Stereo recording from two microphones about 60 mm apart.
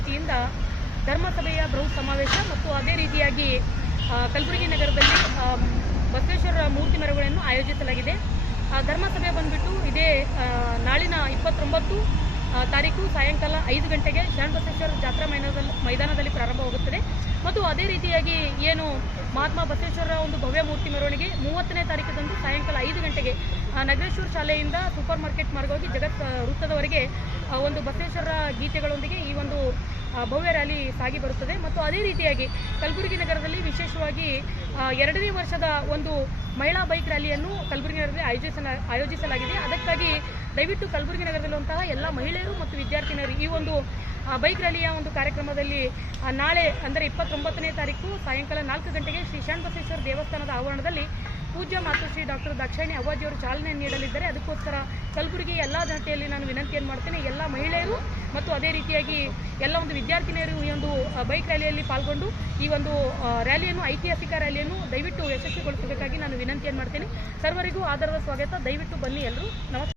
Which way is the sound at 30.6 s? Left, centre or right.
Right.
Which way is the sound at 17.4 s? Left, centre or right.
Right.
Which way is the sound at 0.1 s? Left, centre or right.
Right.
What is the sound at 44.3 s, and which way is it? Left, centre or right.
Speech, right.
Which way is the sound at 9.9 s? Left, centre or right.
Right.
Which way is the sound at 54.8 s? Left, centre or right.
Right.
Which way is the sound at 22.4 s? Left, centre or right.
Right.